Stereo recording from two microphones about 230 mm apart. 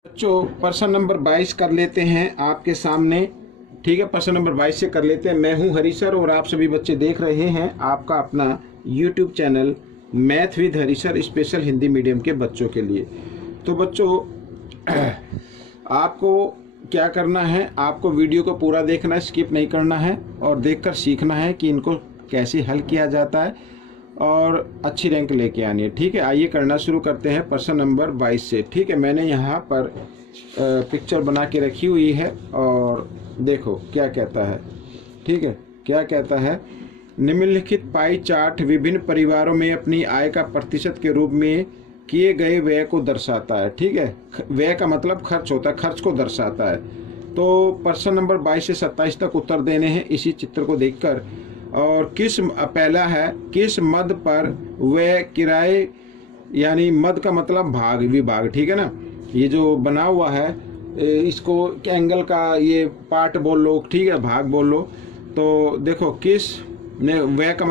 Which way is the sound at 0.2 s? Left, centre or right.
Right.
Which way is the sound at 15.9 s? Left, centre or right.
Right.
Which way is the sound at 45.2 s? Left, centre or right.
Right.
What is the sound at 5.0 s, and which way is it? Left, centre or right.
Speech, right.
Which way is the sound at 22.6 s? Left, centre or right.
Right.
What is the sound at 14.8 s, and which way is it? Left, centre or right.
Throat clearing, right.